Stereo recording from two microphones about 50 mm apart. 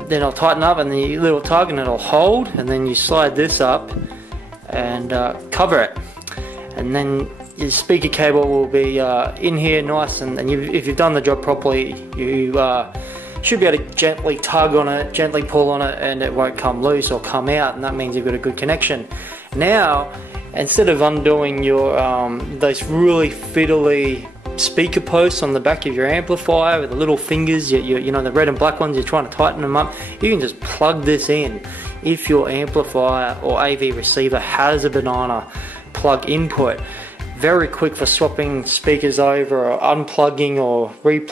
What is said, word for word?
Then it'll tighten up and the little tug and it'll hold, and then you slide this up and uh, cover it. And then your speaker cable will be uh, in here nice, and, and you, if you've done the job properly, you uh, should be able to gently tug on it, gently pull on it, and it won't come loose or come out, and that means you've got a good connection. Now, instead of undoing your um, those really fiddly speaker posts on the back of your amplifier with the little fingers, you, you, you know, the red and black ones, you're trying to tighten them up, you can just plug this in. If your amplifier or A V receiver has a banana plug input, very quick for swapping speakers over or unplugging or replugging.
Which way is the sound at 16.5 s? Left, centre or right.
Right.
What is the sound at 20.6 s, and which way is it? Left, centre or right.
A man's voice, right.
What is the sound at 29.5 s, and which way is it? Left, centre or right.
Speech, right.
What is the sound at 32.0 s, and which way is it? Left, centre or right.
Speech, right.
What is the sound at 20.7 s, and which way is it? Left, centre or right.
Speech, right.